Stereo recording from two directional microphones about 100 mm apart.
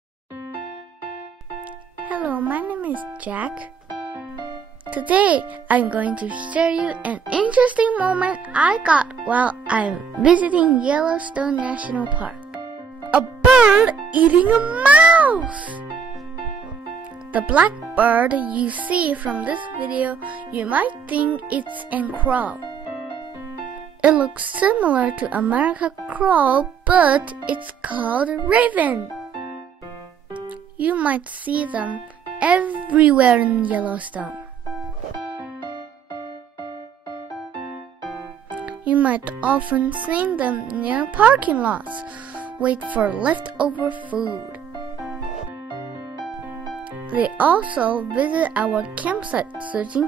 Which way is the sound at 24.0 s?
15° right (ahead or behind).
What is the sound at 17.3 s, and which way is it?
A woman's voice, 15° right (ahead or behind).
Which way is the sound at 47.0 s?
15° right (ahead or behind).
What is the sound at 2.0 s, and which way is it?
A child's voice, 15° right (ahead or behind).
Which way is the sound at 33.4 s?
15° right (ahead or behind).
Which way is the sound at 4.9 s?
15° right (ahead or behind).